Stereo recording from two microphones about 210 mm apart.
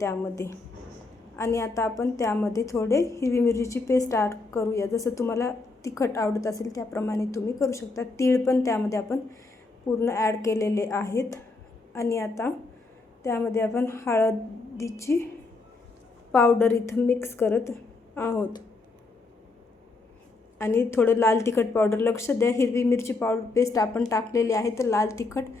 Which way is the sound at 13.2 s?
10° left (ahead or behind).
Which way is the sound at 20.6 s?
10° left (ahead or behind).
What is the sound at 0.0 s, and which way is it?
A woman's voice, 10° left (ahead or behind).